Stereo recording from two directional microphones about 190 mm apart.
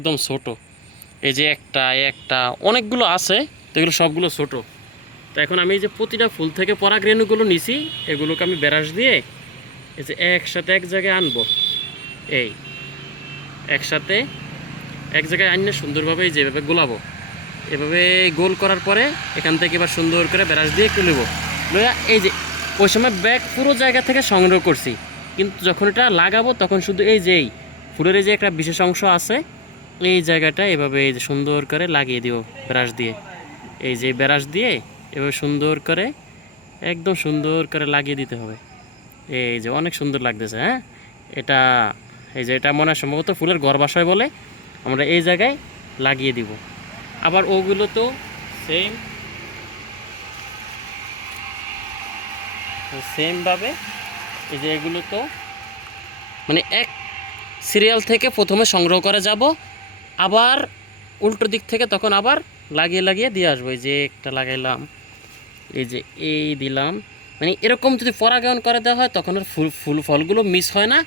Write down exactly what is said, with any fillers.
একদম ছোট। এই যে একটা একটা অনেকগুলো আছে, তো এগুলো সবগুলো ছোট। তো এখন আমি এই যে প্রতিটা ফুল থেকে পরাগরেণুগুলো নিছি, এগুলোকে আমি ব্রাশ দিয়ে এই যে একসাথে এক জায়গায় আনবো। এই একসাথে এক জায়গায় আনলে সুন্দরভাবে এই যেভাবে গোলাবো, এভাবে গোল করার পরে এখান থেকে এবার সুন্দর করে ব্রাশ দিয়ে একটু নেবো। লইয়া এই যে ওই সময় ব্যাগ পুরো জায়গা থেকে সংগ্রহ করছি, কিন্তু যখন এটা লাগাবো তখন শুধু এই যে এই ফুলের এই যে একটা বিশেষ অংশ আছে, এই জায়গাটা এভাবে এই যে সুন্দর করে লাগিয়ে দিব ব্রাশ দিয়ে। এই যে ব্রাশ দিয়ে এভাবে সুন্দর করে একদম সুন্দর করে লাগিয়ে দিতে হবে। এই যে অনেক সুন্দর লাগতেছে। হ্যাঁ, এটা এই যে এটা মনে হয় সম্ভবত ফুলের গর্ভাশয় বলে, আমরা এই জায়গায় লাগিয়ে দিব। আবার ওগুলো তো সেম সেমভাবে এই যে এগুলো তো মানে এক সিরিয়াল থেকে প্রথমে সংগ্রহ করে যাব, আবার উল্টো দিক থেকে তখন আবার লাগিয়ে লাগিয়ে দিয়ে আসবো। এই যে একটা লাগাইলাম, এই যে এই দিলাম, মানে এরকম যদি পরাগায়ন করে দেওয়া হয় তখন আর ফুল ফুল ফলগুলো মিস হয় না।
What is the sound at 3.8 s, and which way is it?
Speech, 65° left (ahead or behind).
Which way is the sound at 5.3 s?
90° left.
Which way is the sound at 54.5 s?
65° left (ahead or behind).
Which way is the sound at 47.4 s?
80° left.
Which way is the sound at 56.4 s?
50° left (ahead or behind).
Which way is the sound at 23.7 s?
80° left.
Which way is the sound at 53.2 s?
50° left (ahead or behind).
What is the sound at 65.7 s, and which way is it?
Speech, 65° left (ahead or behind).